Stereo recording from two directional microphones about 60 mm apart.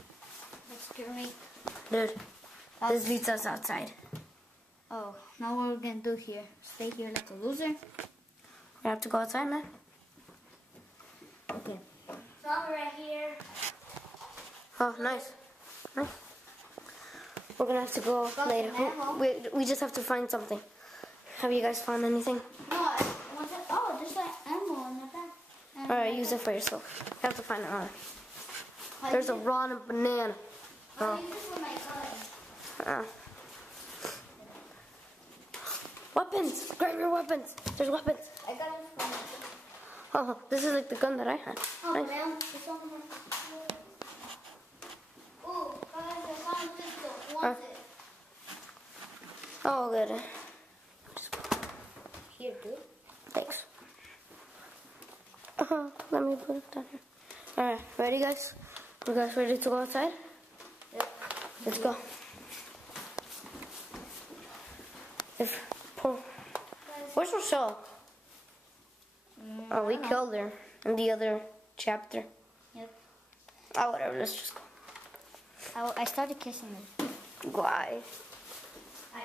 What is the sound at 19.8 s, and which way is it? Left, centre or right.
A woman's voice, centre.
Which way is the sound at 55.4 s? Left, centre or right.
Right.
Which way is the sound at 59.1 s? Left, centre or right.
Right.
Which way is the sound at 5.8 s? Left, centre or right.
Left.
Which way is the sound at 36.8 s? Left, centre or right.
Right.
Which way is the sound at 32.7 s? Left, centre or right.
Centre.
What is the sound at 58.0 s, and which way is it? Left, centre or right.
Speech, right.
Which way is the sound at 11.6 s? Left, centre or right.
Left.